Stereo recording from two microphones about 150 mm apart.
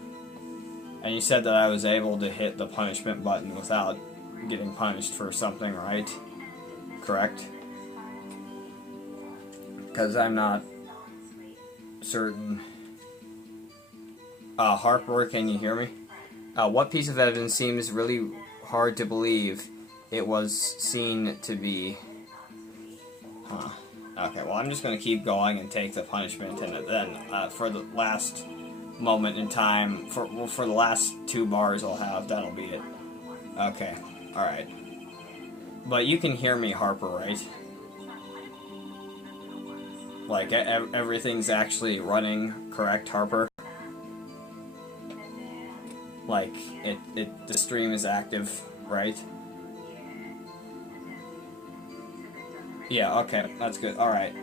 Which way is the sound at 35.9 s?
40° left (ahead or behind).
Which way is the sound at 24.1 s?
45° left (ahead or behind).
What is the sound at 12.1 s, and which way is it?
A man's voice, 35° left (ahead or behind).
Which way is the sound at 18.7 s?
25° left (ahead or behind).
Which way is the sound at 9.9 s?
35° left (ahead or behind).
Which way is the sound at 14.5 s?
40° left (ahead or behind).